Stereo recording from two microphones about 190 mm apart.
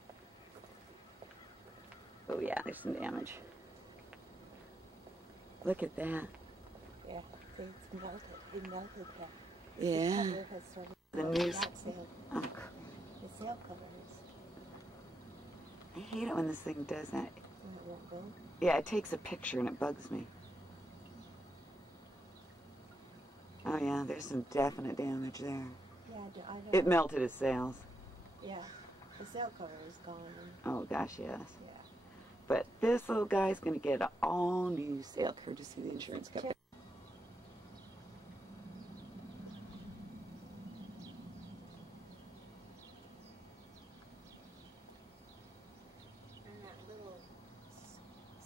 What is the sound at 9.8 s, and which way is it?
Speech, 20° right (ahead or behind).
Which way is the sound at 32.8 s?
10° left (ahead or behind).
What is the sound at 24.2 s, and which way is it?
Speech, 15° left (ahead or behind).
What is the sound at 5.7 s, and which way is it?
Speech, 10° right (ahead or behind).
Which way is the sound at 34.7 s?
15° right (ahead or behind).